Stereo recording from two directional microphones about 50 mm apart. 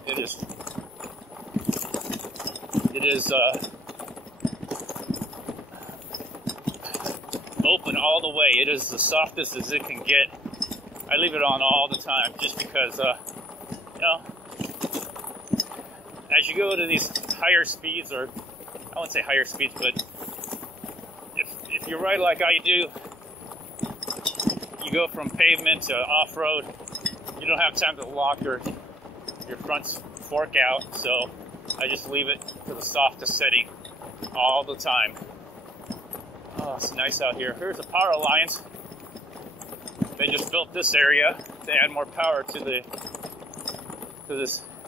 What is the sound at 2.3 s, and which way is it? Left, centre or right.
Clip-clop, centre.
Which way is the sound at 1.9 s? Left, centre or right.
Centre.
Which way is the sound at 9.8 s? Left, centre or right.
Centre.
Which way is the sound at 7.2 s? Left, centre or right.
Centre.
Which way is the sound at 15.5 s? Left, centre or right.
Centre.